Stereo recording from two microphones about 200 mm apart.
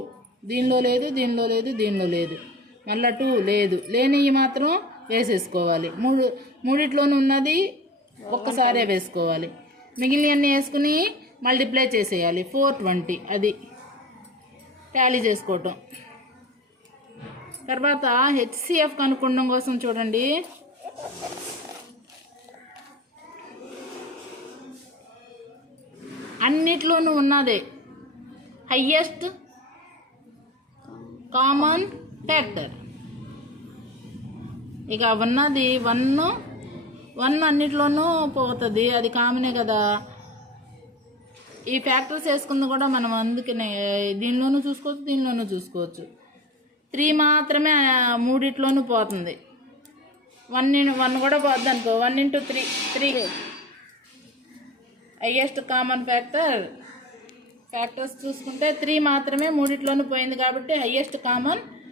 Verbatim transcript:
దీనిలో లేదు, దీనిలో లేదు, దీనిలో లేదు. మళ్ళీ టూ లేదు, లేనివి మాత్రం వేసేసుకోవాలి. మూడు మూడిట్లోనూ ఉన్నది ఒక్కసారే వేసుకోవాలి. మిగిలినవన్నీ వేసుకుని మల్టిప్లై చేసేయాలి. ఫోర్ ట్వంటీ అది టాలీ చేసుకోవటం. తర్వాత హెచ్సిఎఫ్ కనుక్కోవడం కోసం చూడండి, అన్నిట్లోనూ ఉన్నదే హయ్యెస్ట్ కామన్ ఫ్యాక్టర్. ఇక ఉన్నది వన్ వన్ అన్నిట్లోనూ పోతుంది, అది కామనే కదా. ఈ ఫ్యాక్టర్స్ వేసుకుంది కూడా మనం అందుకనే దీనిలోనూ చూసుకోవచ్చు, దీనిలోనూ చూసుకోవచ్చు. త్రీ మాత్రమే మూడిట్లోనూ పోతుంది. వన్ వన్ కూడా పోద్ది అనుకో, one into three three highest common factor. Factors చూసుకుంటే త్రీ మాత్రమే మూడిట్లోనూ పోయింది కాబట్టి హైయెస్ట్ కామన్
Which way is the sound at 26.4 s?
40° right (ahead or behind).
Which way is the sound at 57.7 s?
40° right (ahead or behind).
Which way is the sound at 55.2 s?
35° right (ahead or behind).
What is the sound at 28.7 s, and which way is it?
A woman's voice, 40° right (ahead or behind).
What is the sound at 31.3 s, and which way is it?
A woman's voice, 35° right (ahead or behind).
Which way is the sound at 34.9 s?
35° right (ahead or behind).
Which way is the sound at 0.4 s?
50° right (ahead or behind).